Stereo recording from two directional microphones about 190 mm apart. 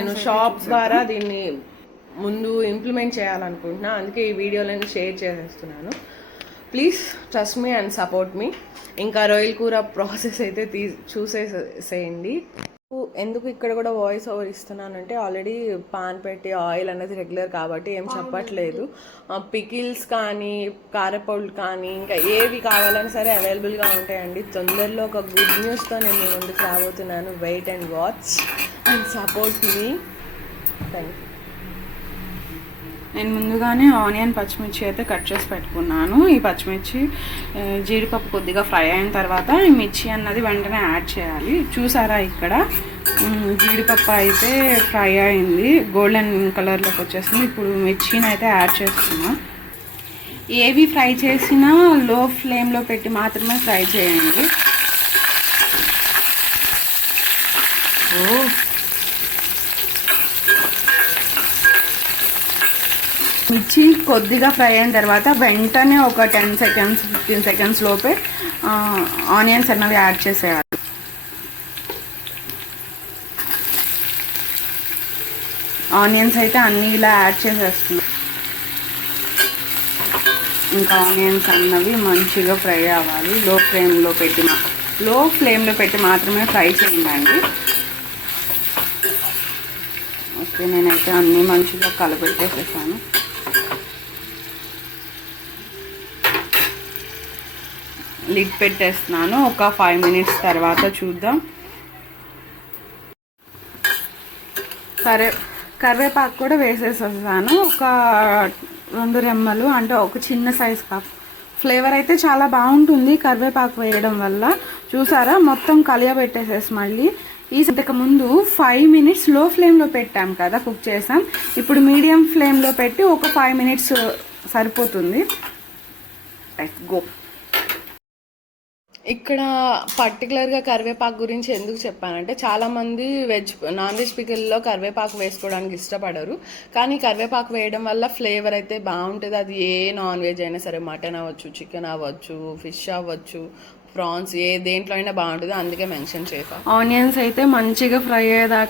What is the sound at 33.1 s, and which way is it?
A woman's voice, centre (ahead or behind).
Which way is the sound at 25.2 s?
10° left (ahead or behind).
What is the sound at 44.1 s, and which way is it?
A woman's voice, 5° left (ahead or behind).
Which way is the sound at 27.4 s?
15° left (ahead or behind).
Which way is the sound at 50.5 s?
5° left (ahead or behind).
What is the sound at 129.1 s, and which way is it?
A woman's voice, 15° left (ahead or behind).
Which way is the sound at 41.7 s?
Centre (ahead or behind).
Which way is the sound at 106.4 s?
15° left (ahead or behind).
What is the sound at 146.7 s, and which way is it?
A woman's voice, 25° left (ahead or behind).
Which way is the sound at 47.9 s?
5° left (ahead or behind).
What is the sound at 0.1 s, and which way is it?
A woman's voice, 10° left (ahead or behind).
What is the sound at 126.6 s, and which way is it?
Speech, 10° left (ahead or behind).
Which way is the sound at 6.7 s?
10° left (ahead or behind).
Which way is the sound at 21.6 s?
10° left (ahead or behind).